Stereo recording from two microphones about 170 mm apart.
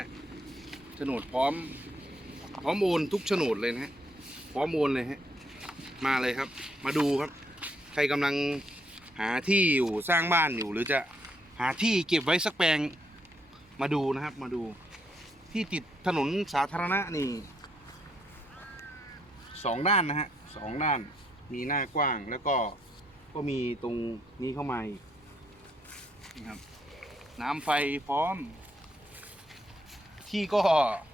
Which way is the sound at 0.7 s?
10° right (ahead or behind).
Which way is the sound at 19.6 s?
40° left (ahead or behind).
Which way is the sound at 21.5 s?
55° left (ahead or behind).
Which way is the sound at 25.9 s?
Centre (ahead or behind).